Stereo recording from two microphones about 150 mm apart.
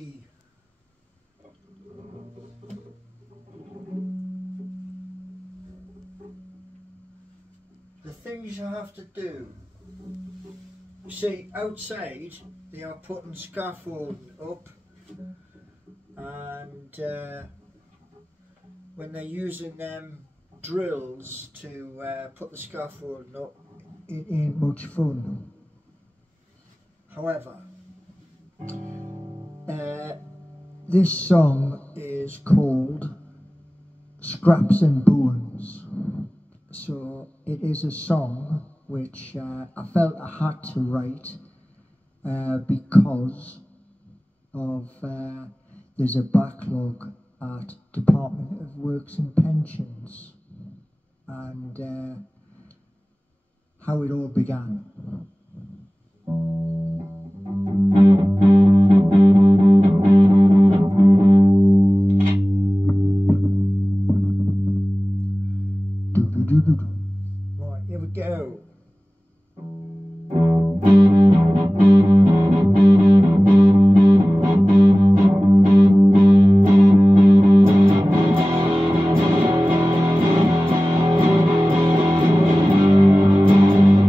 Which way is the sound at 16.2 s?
15° right (ahead or behind).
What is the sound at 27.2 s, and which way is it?
Speech, 15° right (ahead or behind).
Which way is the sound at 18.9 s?
10° right (ahead or behind).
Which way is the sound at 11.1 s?
10° right (ahead or behind).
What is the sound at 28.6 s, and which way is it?
Music, 20° right (ahead or behind).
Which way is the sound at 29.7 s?
15° right (ahead or behind).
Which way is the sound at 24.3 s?
10° left (ahead or behind).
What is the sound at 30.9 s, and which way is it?
A man's voice, 10° left (ahead or behind).